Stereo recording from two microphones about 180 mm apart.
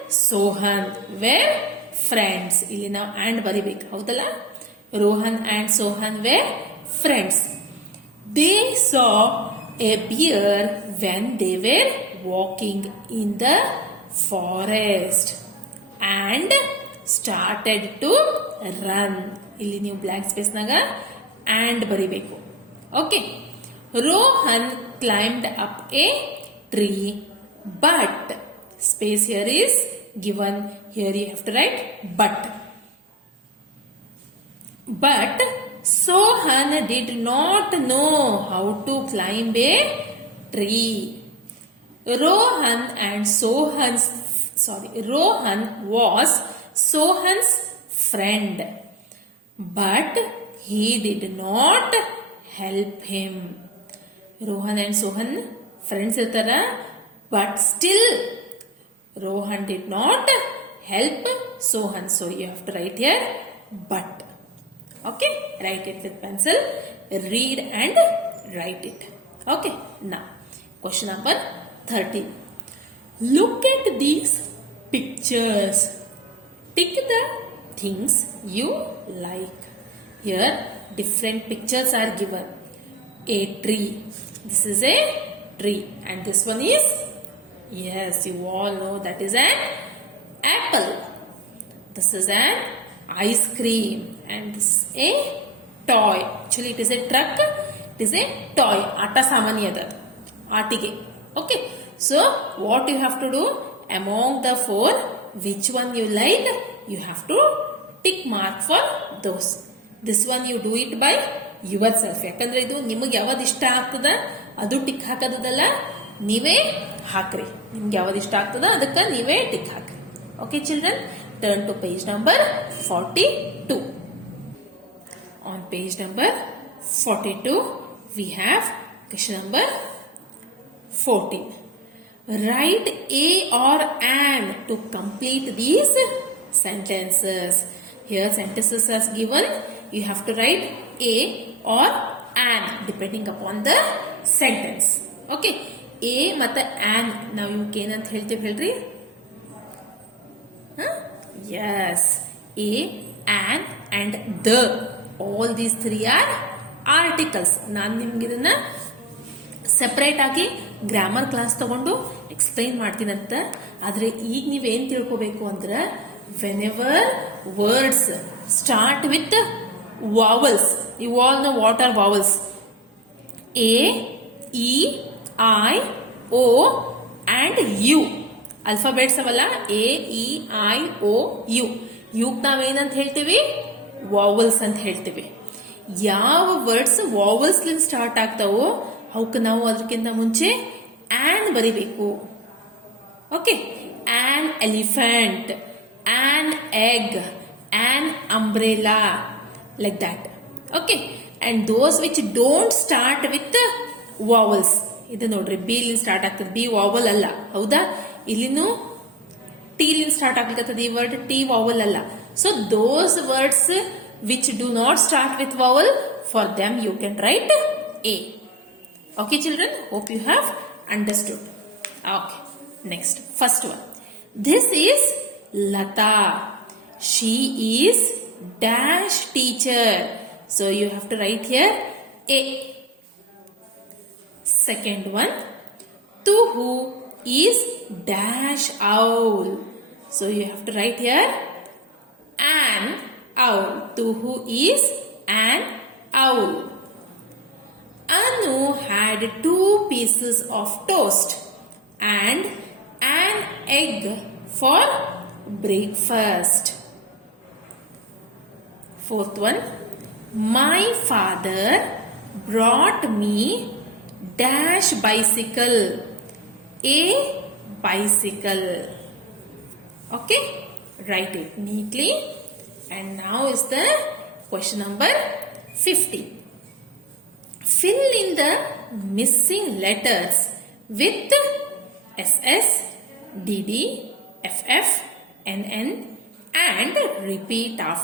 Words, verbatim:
Sohan wear friends. ಇಲ್ಲಿ ನಾವು and ಬರಿಬೇಕು, ಹೌದಲ್ಲ. Rohan and Sohan wear friends. They saw A beer when they were walking in the forest and started to run. ಇಲ್ಲಿ ನೀವು blank space ನಾಗ and ಬರಿಬೇಕು. Okay. Rohan climbed up A tree but space here is given. Here you have to write but. But Sohan did not know how to climb a tree. Rohan and Sohan's sorry Rohan was Sohan's friend, but he did not help him. Rohan and Sohan friends irtara, but still Rohan did not help Sohan. So you have to write here but. Okay, write it with pencil, read and write it. Okay, now question number thirteen. Look at these pictures. Tick the things you like. Here different pictures are given. A tree. This is a tree and this one is, yes, you all know that is an apple. This is an ice cream and this is a toy. Actually it is a truck. It is a toy. Aata samaniyada. Atige. Okay. So what you have to do? Among the four, which one you like, you have to tick mark for those. This one you do it by yourself. Yakandre idu nimage yavadu ishta agtada adu tick hakadadalla, ನೀವೇ ಹಾಕ್ರಿ. ನಿಮ್ಗೆ ಯಾವ್ದು ಇಷ್ಟ ಆಗ್ತದ ಅದಕ್ಕೆ ನೀವೇ tick ಹಾಕ್ರಿ. Okay children, turn to page number forty two. On page number forty two we have question number fourteen. Right A R on to complete these sentences. Here sentences are given. You have to write a or an depending upon the sentence. Okay. A ಮತ್ತು an ನಾವು ಇವಕ್ಕೆ ಏನಂತ ಹೇಳ್ತೀವಿ ಹೇಳ್ರಿ? Yes, a, an and the. All these three are articles. ನಾನು ನಿಮ್ಗೆ ಇದನ್ನ separate ಆಗಿ ಗ್ರಾಮರ್ ಕ್ಲಾಸ್ ತಗೊಂಡು ಎಕ್ಸ್ಪ್ಲೈನ್ ಮಾಡ್ತೀನಂತ. ಆದ್ರೆ ಈಗ ನೀವೇನ್ ತಿಳ್ಕೋಬೇಕು ಅಂದ್ರೆ, whenever words start with vowels, you all know what are vowels. A, E, I, O and U. Alphabets avalla A, E, I, O, U. Uk ನಾವೇನಂತ ಹೇಳ್ತೀವಿ? vowels ಅಂತ ಹೇಳ್ತೀವಿ. ಯಾವ ವರ್ಡ್ಸ್ vowels ಲಿಂದ ಸ್ಟಾರ್ಟ್ ಆಗ್ತಾವೋ ಅವಕ್ಕೆ ನಾವು ಅದಕ್ಕಿಂತ ಮುಂಚೆ ಆನ್ ಬರಿಬೇಕು. Okay. On elephant, an egg, on umbrella, like that. Okay. And those which don't start with vowels, ಇದು ನೋಡ್ರಿ ಬಿ ಲಿಂದ ಸ್ಟಾರ್ಟ್ ಆಗ್ತದೆ. ಬಿ ವಾವಲ್ ಅಲ್ಲ, ಹೌದಾ? ಇಲ್ಲಿನೂ ಟಿ ಲಿಂದ ಸ್ಟಾರ್ಟ್ ಆಗ್ಲಿಕ್ಕೆ ಈ ವರ್ಡ್ ಟಿ ವಾವಲ್ ಅಲ್ಲ. So those words which do not start with ವಾವಲ್, for them you can write A. Okay children, hope you have understood. Okay, next first one. This is Lata. She is dash teacher. So you have to right here A. Second one, Tuhu is dash owl. So you have to write here an owl. Tuhu is an owl. Anu had two pieces of toast and an egg for breakfast. Fourth one, my father brought me dash bicycle. A bicycle. Okay, write it neatly. And now is the question number fifty. Fill in the missing letters with S S, D D, F F, N N and repeat after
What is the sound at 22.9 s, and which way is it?
A woman's voice, 45° right (ahead or behind).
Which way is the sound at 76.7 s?
50° right (ahead or behind).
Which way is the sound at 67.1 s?
50° right (ahead or behind).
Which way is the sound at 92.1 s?
50° right (ahead or behind).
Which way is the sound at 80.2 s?
50° right (ahead or behind).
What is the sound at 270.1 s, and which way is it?
A woman's voice, 50° right (ahead or behind).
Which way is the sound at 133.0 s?
50° right (ahead or behind).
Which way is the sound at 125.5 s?
50° right (ahead or behind).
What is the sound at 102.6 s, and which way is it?
A woman's voice, 45° right (ahead or behind).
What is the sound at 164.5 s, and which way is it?
A woman's voice, 50° right (ahead or behind).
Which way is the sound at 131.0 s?
50° right (ahead or behind).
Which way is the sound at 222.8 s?
45° right (ahead or behind).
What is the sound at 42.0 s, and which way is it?
A woman's voice, 45° right (ahead or behind).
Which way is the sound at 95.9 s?
50° right (ahead or behind).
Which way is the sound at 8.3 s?
45° right (ahead or behind).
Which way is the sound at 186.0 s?
45° right (ahead or behind).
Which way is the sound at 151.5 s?
50° right (ahead or behind).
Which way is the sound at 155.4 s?
45° right (ahead or behind).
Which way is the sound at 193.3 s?
50° right (ahead or behind).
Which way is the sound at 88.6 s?
50° right (ahead or behind).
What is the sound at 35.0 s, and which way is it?
A woman's voice, 50° right (ahead or behind).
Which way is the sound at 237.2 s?
50° right (ahead or behind).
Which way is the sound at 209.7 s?
45° right (ahead or behind).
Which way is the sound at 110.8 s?
55° right (ahead or behind).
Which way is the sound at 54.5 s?
45° right (ahead or behind).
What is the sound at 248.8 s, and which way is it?
A woman's voice, 50° right (ahead or behind).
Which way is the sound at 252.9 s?
50° right (ahead or behind).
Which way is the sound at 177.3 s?
45° right (ahead or behind).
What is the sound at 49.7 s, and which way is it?
A woman's voice, 50° right (ahead or behind).